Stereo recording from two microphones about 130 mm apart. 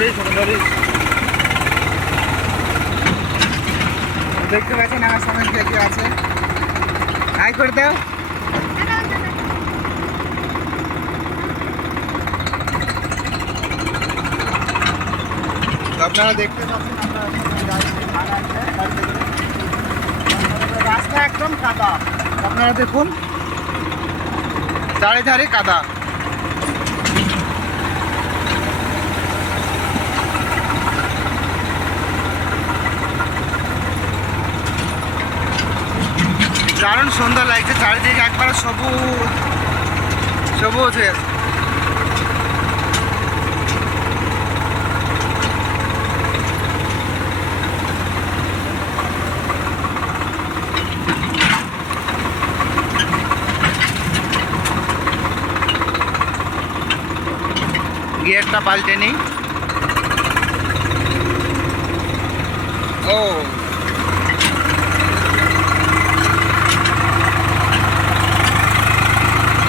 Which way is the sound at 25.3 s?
45° right (ahead or behind).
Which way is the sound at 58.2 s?
Centre (ahead or behind).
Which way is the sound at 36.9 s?
5° right (ahead or behind).